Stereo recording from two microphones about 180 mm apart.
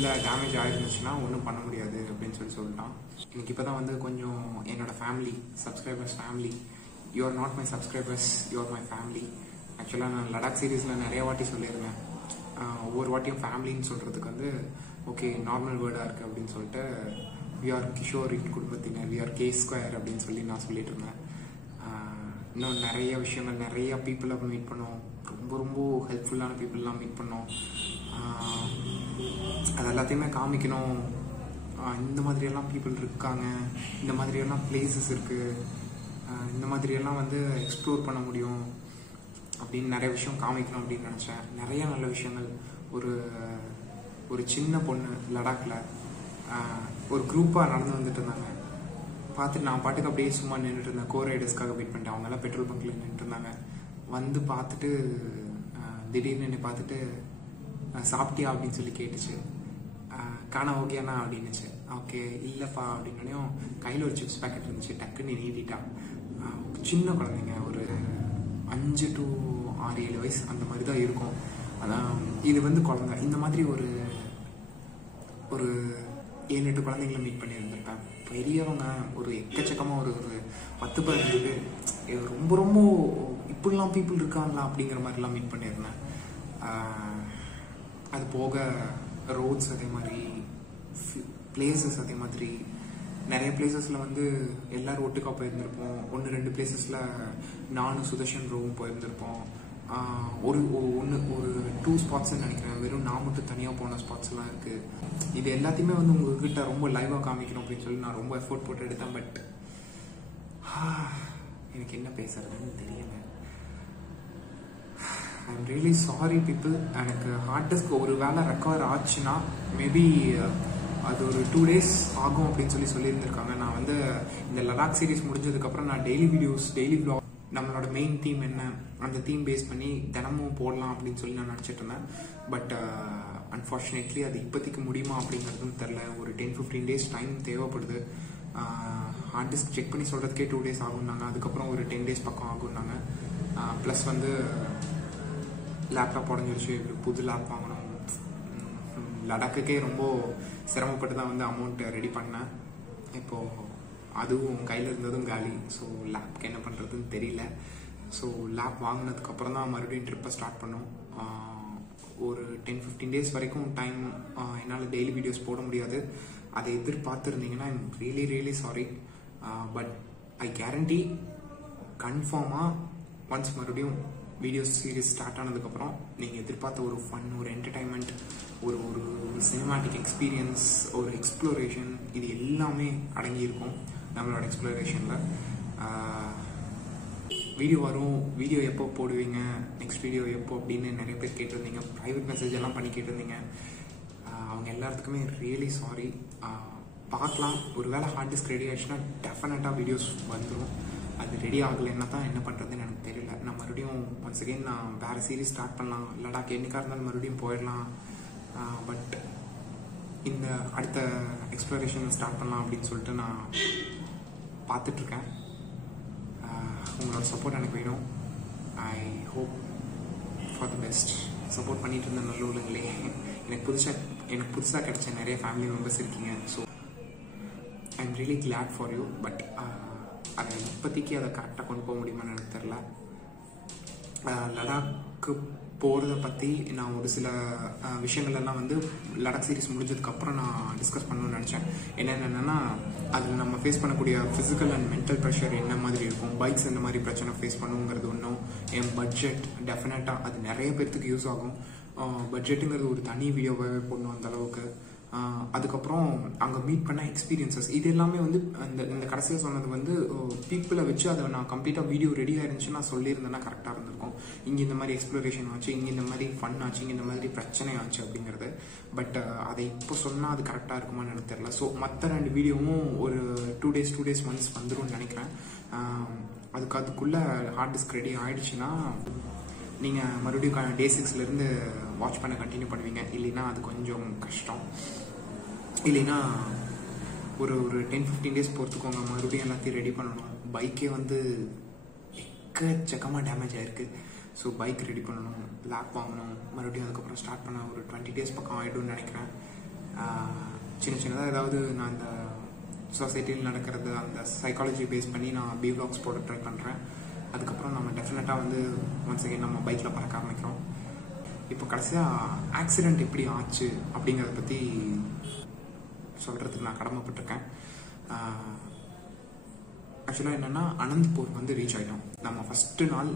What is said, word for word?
இல்லை டேமேஜ் ஆகிருந்துச்சுன்னா ஒன்றும் பண்ண முடியாது அப்படின்னு சொல்லி சொல்லிட்டான். எனக்கு இப்போ தான் வந்து கொஞ்சம் என்னோட family subscribers family you are not my subscribers you are my family. ஆக்சுவலாக நான் லடாக் சீரீஸில் நிறைய வாட்டி சொல்லியிருந்தேன். ஒவ்வொரு வாட்டியும் ஃபேமிலின்னு சொல்கிறதுக்கு வந்து ஓகே நார்மல் வேர்டாக இருக்குது அப்படின்னு சொல்லிட்டு வி ஆர் கிஷோர் குடும்பத்தினர் வி ஆர் கே ஸ்கொயர் அப்படின்னு சொல்லி நான் சொல்லிட்டு இருந்தேன். இன்னும் நிறைய விஷயங்கள் நிறைய பீப்புளை மீட் பண்ணோம். ரொம்ப ரொம்ப ஹெல்ப்ஃபுல்லான பீப்புளெலாம் மீட் பண்ணோம். அது எல்லாத்தையுமே காமிக்கணும். இந்த மாதிரியெல்லாம் பீப்புள் இருக்காங்க, இந்த மாதிரியெல்லாம் பிளேசஸ் இருக்குது, இந்த மாதிரியெல்லாம் வந்து எக்ஸ்ப்ளோர் பண்ண முடியும் அப்படின்னு நிறைய விஷயம் காமிக்கணும் அப்படின்னு நினச்சேன். நிறைய நல்ல விஷயங்கள். ஒரு ஒரு சின்ன பொண்ணு லடாக்கில் ஒரு குரூப்பாக நடந்து வந்துட்டு இருந்தாங்க. பார்த்துட்டு நான் பாட்டுக்கு அப்படியே சும்மா நின்றுட்டு இருந்தேன். கோ ரைடர்ஸ்க்காக வெயிட் பண்ணிட்டேன். அவங்கெல்லாம் பெட்ரோல் பங்க்கில் நின்றுட்டு இருந்தாங்க. வந்து பார்த்துட்டு திடீர்னு என்னை பார்த்துட்டு சாப்பிட்டியா அப்படின்னு சொல்லி கேட்டுச்சு. காணா ஓகேண்ணா அப்படின்னுச்சு. ஓகே இல்லைப்பா அப்படின்னோடனையும் கையில் ஒரு சிப்ஸ் பேக்கெட் இருந்துச்சு. டக்குன்னு நீட்டிட்டான். சின்ன குழந்தைங்க ஒரு அஞ்சு டு ஆறு ஏழு வயசு அந்த மாதிரி தான் இருக்கும். அதான் இது வந்து குழந்தை. இந்த மாதிரி ஒரு ஒரு ஏழு எட்டு குழந்தைங்களை மீட் பண்ணியிருந்திருப்பேன். பெரியவங்க ஒரு எக்கச்சக்கமாக ஒரு ஒரு பத்து பதினஞ்சு பேர் ரொம்ப ரொம்ப இப்படிலாம் பீப்புள் இருக்காங்களா அப்படிங்கிற மாதிரிலாம் மீட் பண்ணியிருந்தேன். அது போக ரோட்ஸ் அதே மாதிரி பிளேசஸ் அதே மாதிரி நிறைய பிளேசஸில் வந்து எல்லோரும் ஒட்டுக்கா போயிருந்திருப்போம். ஒன்று ரெண்டு பிளேசஸில் நானும் சுதர்ஷன் ப்ரோவும் போயிருந்திருப்போம். ஒரு ஒன்று ஒரு டூ ஸ்பாட்ஸ்ன்னு நினைக்கிறேன். வெறும் நான் மட்டும் தனியாக போன ஸ்பாட்ஸ்லாம் இருக்குது. இது எல்லாத்தையுமே வந்து உங்ககிட்ட ரொம்ப லைவாக காமிக்கணும் அப்படின்னு சொல்லி நான் ரொம்ப எஃபோர்ட் போட்டு எடுத்தேன். பட் எனக்கு என்ன பேசுறதுன்னு தெரியல. I am really sorry people. எனக்கு ஹார்ட் டிஸ்க் ஒரு வேளை ரெக்கவர் ஆச்சுன்னா மேபி அது ஒரு டூ டேஸ் ஆகும் அப்படின்னு சொல்லி சொல்லியிருந்திருக்காங்க. நான் வந்து இந்த லடாக் சீரீஸ் முடிஞ்சதுக்கப்புறம் நான் டெய்லி வீடியோஸ் டெய்லி வ்ளாக் நம்மளோட மெயின் தீம் என்ன அந்த தீம் பேஸ் பண்ணி தினமும் போடலாம் அப்படின்னு சொல்லி நான் நினச்சிட்டு இருந்தேன். பட் அன்ஃபார்ச்சுனேட்லி அது இப்போதைக்கு முடியுமா அப்படிங்கிறதும் தெரில. ஒரு டென் ஃபிஃப்டீன் டேஸ் டைம் தேவைப்படுது. ஹார்ட் டிஸ்க் செக் பண்ணி சொல்கிறதுக்கே டூ டேஸ் ஆகும்னாங்க. அதுக்கப்புறம் ஒரு டென் டேஸ் பக்கம் ஆகும்னாங்க. ப்ளஸ் வந்து லேப்டாப் உடஞ்சிருச்சு. புது லேப் வாங்கணும். லடாக்குக்கே ரொம்ப சிரமப்பட்டு தான் வந்து அமௌண்ட் ரெடி பண்ணேன். இப்போது அதுவும் கையில் இருந்ததும் காலி. ஸோ லேப்க்கு என்ன பண்ணுறதுன்னு தெரியல. ஸோ லேப் வாங்கினதுக்கப்புறம் தான் மறுபடியும் ட்ரிப்பை ஸ்டார்ட் பண்ணோம். ஒரு டென் ஃபிஃப்டீன் டேஸ் வரைக்கும் டைம் என்னால் டெய்லி வீடியோஸ் போட முடியாது. அதை எதிர்பார்த்துருந்தீங்கன்னா I'm really really sorry. But I guarantee கன்ஃபார்மாக ஒன்ஸ் மறுபடியும் வீடியோஸ் சீரீஸ் ஸ்டார்ட் ஆனதுக்கப்புறம் நீங்கள் எதிர்பார்த்த ஒரு ஃபன், ஒரு என்டர்டைன்மெண்ட், ஒரு ஒரு சினிமாட்டிக் எக்ஸ்பீரியன்ஸ், ஒரு எக்ஸ்ப்ளோரேஷன், இது எல்லாமே அடங்கியிருக்கும் நம்மளோட எக்ஸ்ப்ளோரேஷனில். வீடியோ வரும், வீடியோ எப்போ போடுவீங்க, நெக்ஸ்ட் வீடியோ எப்போ அப்படின்னு நிறைய பேர் கேட்டிருந்தீங்க. ப்ரைவேட் மெசேஜ் எல்லாம் பண்ணி கேட்டிருந்தீங்க. அவங்க எல்லாத்துக்குமே ரியலி சாரி. பார்க்கலாம், ஒரு வேளை ஹார்ட் டிஸ்க் ரெடி ஆகிடுச்சுன்னா டெஃபினட்டாக வீடியோஸ் வந்துடும். அது ரெடி ஆகலைன்னா தான் என்ன பண்ணுறதுன்னு எனக்கு தெரியல. நான் மறுபடியும் ஒன்ஸ் அகெயின் நான் வேறு சீரீஸ் ஸ்டார்ட் பண்ணலாம், லடாக் என்னைக்காக இருந்தாலும் மறுபடியும் போயிடலாம். பட் இந்த அடுத்த எக்ஸ்ப்ளோரேஷன் ஸ்டார்ட் பண்ணலாம் அப்படின்னு சொல்லிட்டு நான் பார்த்துட்ருக்கேன். உங்களோட சப்போர்ட் எனக்கு வேணும். I hope for the best. Support பண்ணிட்டு இருந்த நல்ல உள்ளங்களே, எனக்கு புதுசாக எனக்கு புதுசாக கிடைச்ச நிறைய ஃபேமிலி மெம்பர்ஸ் இருக்கீங்க. So I am really Claude for you. But அதை இப்போதைக்கு அதை கரெக்டாக கொண்டு போக முடியுமான்னு எனக்கு தெரில. லடாக்கு போகிறத பற்றி நான் ஒரு சில விஷயங்கள்லாம் வந்து லடாக் சீரீஸ் முடிஞ்சதுக்கப்புறம் நான் டிஸ்கஸ் பண்ணணும்னு நினச்சேன். என்னென்னா அதில் நம்ம ஃபேஸ் பண்ணக்கூடிய ஃபிசிக்கல் அண்ட் மென்டல் ப்ரெஷர் என்ன மாதிரி இருக்கும், பைக்ஸ் எந்த மாதிரி பிரச்சனை ஃபேஸ் பண்ணுங்கிறது ஒன்றும், என் பட்ஜெட் டெஃபினட்டாக அது நிறைய பேர்த்துக்கு யூஸ் ஆகும். பட்ஜெட்டுங்கிறது ஒரு தனி வீடியோவாகவே போடணும் அந்த அளவுக்கு. அதுக்கப்புறம் அங்கே மீட் பண்ண எக்ஸ்பீரியன்சஸ், இது எல்லாமே வந்து அந்த இந்த கடைசியாக சொன்னது வந்து பீப்புளை வச்சு அதை நான் கம்ப்ளீட்டாக வீடியோ ரெடியாக இருந்துச்சுன்னா சொல்லியிருந்தேன்னா கரெக்டாக இருந்திருக்கும். இங்கே இந்த மாதிரி எக்ஸ்ப்ளோரேஷன் ஆச்சு, இங்கே இந்த மாதிரி ஃபன் ஆச்சு, இங்கே இந்த மாதிரி பிரச்சனை ஆச்சு அப்படிங்கிறது. பட் அதை இப்போ சொன்னால் அது கரெக்டாக இருக்குமான்னு எனக்கு தெரியல. ஸோ மற்ற ரெண்டு வீடியோவும் ஒரு two days two days once வந்துடும் நினைக்கிறேன். அதுக்கு அதுக்குள்ளே ஹார்ட் டிஸ்க் ரெடி ஆகிடுச்சுன்னா நீங்கள் மறுபடியும் டே சிக்ஸ்லேருந்து வாட்ச் பண்ண கண்டினியூ பண்ணுவீங்க. இல்லைன்னா அது கொஞ்சம் கஷ்டம். இல்லைன்னா ஒரு ஒரு டென் ஃபிஃப்டீன் டேஸ் பொறுத்துக்கோங்க, மறுபடியும் எல்லாத்தையும் ரெடி பண்ணணும். பைக்கே வந்து எக்கச்சக்கமாக டேமேஜ் ஆகிருக்கு. ஸோ பைக் ரெடி பண்ணணும், லேப் வாங்கணும், மறுபடியும் அதுக்கப்புறம் ஸ்டார்ட் பண்ண ஒரு டுவெண்ட்டி டேஸ் பக்கம் ஆகிடும்னு நினைக்கிறேன். சின்ன சின்னதாக ஏதாவது நான் இந்த சொசைட்டியில் நடக்கிறது அந்த சைக்காலஜி பேஸ் பண்ணி நான் பி வ்ளாக்ஸ் போட ட்ரை பண்ணுறேன். அதுக்கப்புறம் நம்ம டெஃபினட்டாக வந்து ஒன்ஸ் அகெயின் நம்ம பைக்கில் பறக்க ஆரம்பிக்கிறோம். இப்போ கடைசியாக ஆக்சிடெண்ட் எப்படி ஆச்சு அப்படிங்கிறத பற்றி சொல்கிறதுக்கு நான் கடமைப்பட்டிருக்கேன். ஆக்சுவலாக என்னென்னா அனந்த்பூர் வந்து ரீச் ஆகிட்டோம். நம்ம ஃபஸ்ட்டு நாள்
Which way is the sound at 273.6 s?
10° right (ahead or behind).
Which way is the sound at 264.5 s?
10° right (ahead or behind).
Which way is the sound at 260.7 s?
10° right (ahead or behind).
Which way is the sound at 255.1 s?
10° right (ahead or behind).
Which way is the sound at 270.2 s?
15° right (ahead or behind).